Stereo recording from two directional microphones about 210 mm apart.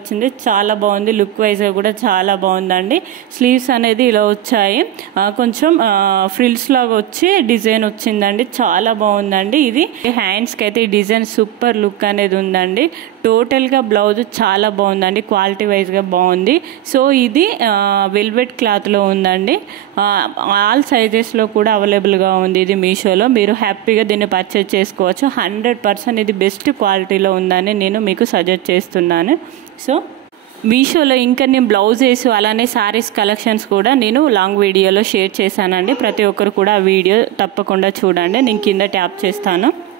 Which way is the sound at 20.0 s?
45° right (ahead or behind).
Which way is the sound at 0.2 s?
40° right (ahead or behind).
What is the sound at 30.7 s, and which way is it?
Speech, 45° right (ahead or behind).